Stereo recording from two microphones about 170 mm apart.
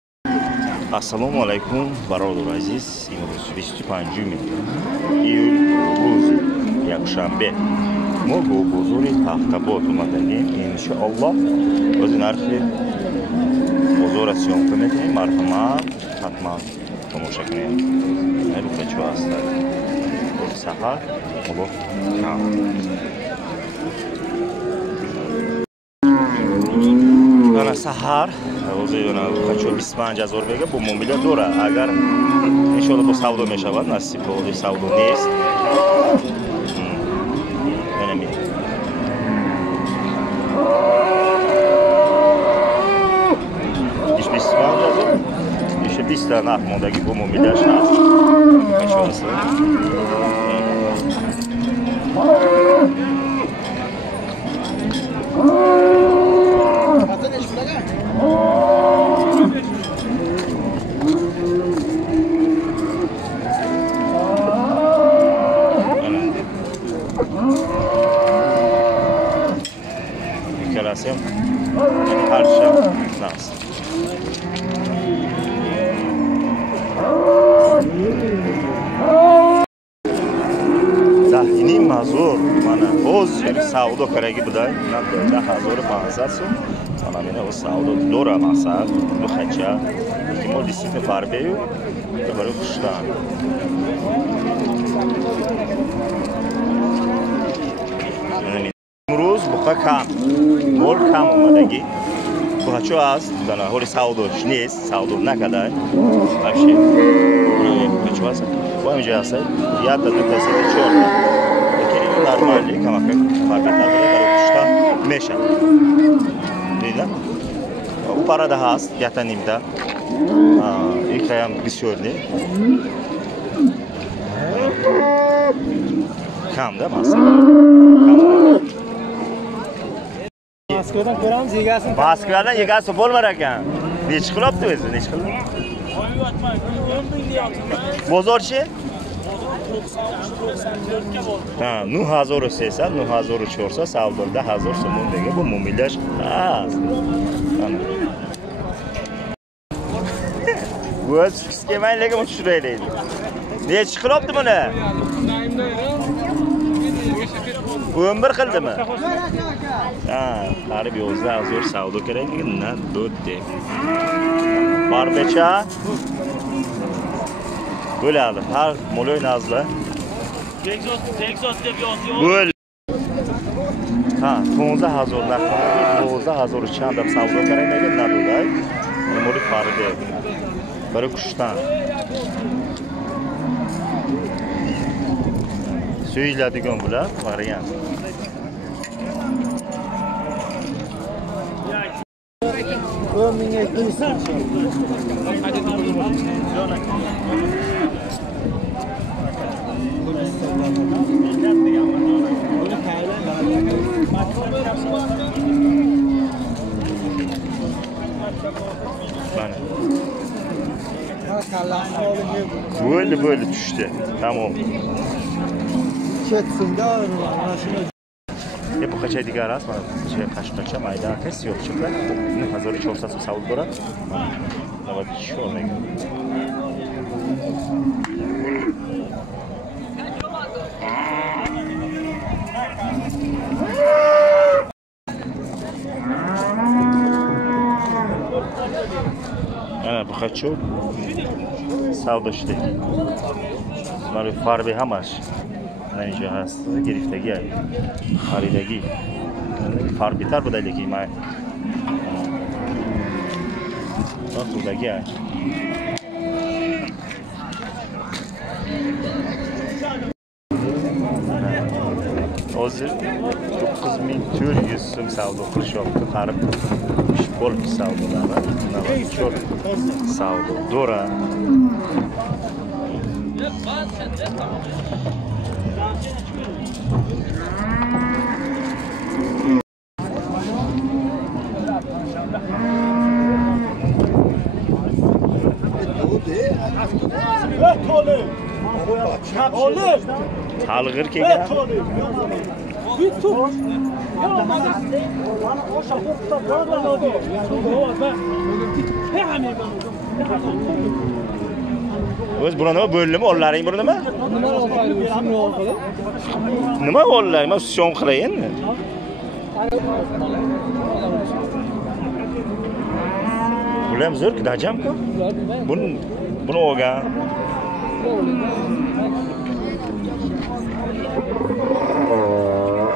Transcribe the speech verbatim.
Assalomu alaykum barodar aziz. Imroz بیست و پنجم iyul روز یکشنبه ما به بازار تخت‌آباد اومدیم. انشاءالله باز نرخ بازار را سیام کنیم. مرحمت حتما تماشا کنیم. نمی‌دونم چه است. سحر حالا انا سحر روزی انا хочу بیست و پنج هزار بگه با معامله داره. اگر ان شاء الله با سودا میشود نصیب بود. سودا نیست. نمی بیست و پنج هزار میشه بیست تا نرخ موندگی با معاملهش هست. хочу است. Красим, харша, нас. Да, иним мазур, мана боз саудо караги будай, на да хазор панздаҳ сум. Мана мина о саудо дора масад, ду хача, ихтимол действительно фарбею, да барои хуштан. امروز بخواه کم مول کم اومدگی بخواه چو هست دانه حالی سعودوش نیست سعودو نکده بخشی بخواه چو هست با همینجا هسته یاد تا دو تسید چهار تا لیکن این نرمالی کم اکر فربیت نداره برای کشتا میشه دیدن او پراده هست یتا نیمده این خیام بسیار نی کم ده مثلا Baskıdan göremiz yegasın. Baskıdan yegasın bolmar ekan. Neç qilibdi o'zi? Neç qildi? Bozorchi? Ha, nuh hazor sesa, nuh hazor cho'rsa, savdoda hazor so'm dega bu mu'minlash. Ha. Ana. Bu skemaylarga tushiraylik. Neç qilibdi buni? o'n bir qildimi? Ha, qarib yozda azor savdo kerak, na dodde. Barbecha. Bo'ladi. Har mo'loy nazli Böyle. Ha, پانزده هزار نخواهی دوازده هزار و چند هم سودا کنه میگه ندوده نموری فرده برای کشتن söylediğim bular variant. Böyle böyle düştü. Tamam. یه پخچه دیگر هست من چه قشقچه مایده کسی yok çünkü ne هزار و چهارصد savul bura. Ama bir şey olmuyor. Ana pخچه savda şده. Bunlar farbi hamaş. اینجا هست گرفتگی هست خریدگی فربی تر بوده لیکی من خودگی هست hozir to'qqiz ming to'rt yuz so'm savdo qilishyapti qarib ish bo'lib savdolari cho'l savdo dora Talgır ki ya. Öz burana bölümü mü? Onların burana mı? Ne mi onların? Ben son kırayım mı? Bulam zor ki dacam ki. Bunun bunu oga.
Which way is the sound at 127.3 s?
15° right (ahead or behind).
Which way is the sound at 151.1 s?
10° right (ahead or behind).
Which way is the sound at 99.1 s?
5° left (ahead or behind).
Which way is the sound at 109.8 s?
5° left (ahead or behind).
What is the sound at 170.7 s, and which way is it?
Speech, 60° left (ahead or behind).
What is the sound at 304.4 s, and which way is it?
Speech, 40° right (ahead or behind).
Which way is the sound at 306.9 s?
10° left (ahead or behind).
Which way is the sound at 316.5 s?
Centre (ahead or behind).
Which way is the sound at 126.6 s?
Centre (ahead or behind).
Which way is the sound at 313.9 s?
5° right (ahead or behind).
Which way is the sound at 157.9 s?
5° left (ahead or behind).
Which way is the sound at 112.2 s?
10° right (ahead or behind).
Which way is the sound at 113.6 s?
45° right (ahead or behind).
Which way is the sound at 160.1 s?
5° right (ahead or behind).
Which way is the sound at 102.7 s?
Centre (ahead or behind).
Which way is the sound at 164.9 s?
Centre (ahead or behind).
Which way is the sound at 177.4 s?
70° left (ahead or behind).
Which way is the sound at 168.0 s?
5° left (ahead or behind).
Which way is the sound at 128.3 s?
30° right (ahead or behind).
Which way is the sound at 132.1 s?
10° left (ahead or behind).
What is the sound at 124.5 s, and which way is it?
Cattle, 40° right (ahead or behind).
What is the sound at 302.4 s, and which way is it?
A man's voice, 5° right (ahead or behind).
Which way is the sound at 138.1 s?
5° left (ahead or behind).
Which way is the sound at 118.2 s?
Centre (ahead or behind).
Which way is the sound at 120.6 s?
5° left (ahead or behind).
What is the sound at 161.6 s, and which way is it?
Speech, centre (ahead or behind).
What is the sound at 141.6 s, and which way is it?
A man's voice, 5° left (ahead or behind).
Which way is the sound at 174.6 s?
5° left (ahead or behind).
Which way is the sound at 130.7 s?
35° right (ahead or behind).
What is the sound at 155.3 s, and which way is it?
Vehicle, 80° left.